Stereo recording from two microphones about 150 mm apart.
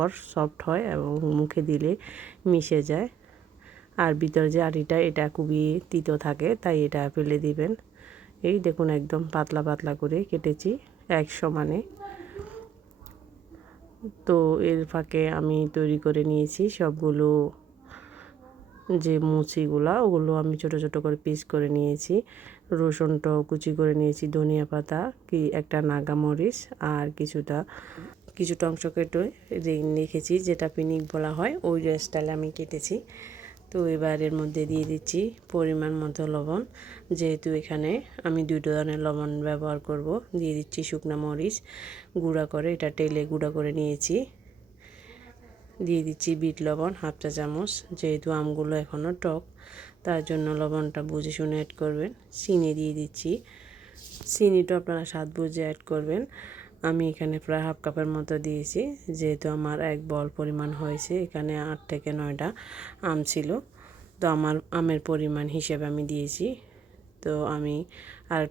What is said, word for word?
Soft হয় এবং মুখে দিলে মিশে যায়। আর ভিতর যে আটিটা এটা খুবই তিতো থাকে, তাই এটা ফেলে দিবেন। এই দেখুন একদম পাতলা পাতলা করে কেটেছি এক সমানে। তো এর ফাঁকে আমি তৈরি করে নিয়েছি সবগুলো যে মুচিগুলা, ওগুলো আমি ছোট ছোট করে পিস করে নিয়েছি। রসুনটাও কুচি করে নিয়েছি, ধনিয়া পাতা, কি একটা নাগামরিচ আর কিছুটা কিছুটা অংশ কেটে রেখেছি, যেটা পিনিক বলা হয়, ওই স্টাইলে আমি কেটেছি। তো এবার এর মধ্যে দিয়ে দিচ্ছি পরিমাণ মতো লবণ, যেহেতু এখানে আমি দুই ধরনের লবণ ব্যবহার করব। দিয়ে দিচ্ছি শুকনো মরিচ গুঁড়া করে, এটা তেলে গুঁড়া করে নিয়েছি। দিয়ে দিচ্ছি বিট লবণ হাফ চা চামচ, যেহেতু আমগুলো এখনও টক, তার জন্য লবণটা বুঝে শুনে অ্যাড করবেন। চিনি দিয়ে দিচ্ছি, চিনিটা আপনারা স্বাদ বুঝে অ্যাড করবেন। আমি এখানে প্রায় হাফ কাপের মতো দিয়েছি, যেহেতু আমার এক বল পরিমাণ হয়েছে, এখানে আট থেকে নয়টা আম ছিল, তো আমার আমের পরিমাণ হিসেবে আমি দিয়েছি। তো আমি আর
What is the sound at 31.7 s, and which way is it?
Speech, 25° right (ahead or behind).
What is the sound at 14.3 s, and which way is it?
Speech, 15° right (ahead or behind).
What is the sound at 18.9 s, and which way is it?
Speech, 15° right (ahead or behind).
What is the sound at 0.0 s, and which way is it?
Speech, 10° right (ahead or behind).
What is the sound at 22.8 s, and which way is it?
Speech, 10° right (ahead or behind).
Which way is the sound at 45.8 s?
10° right (ahead or behind).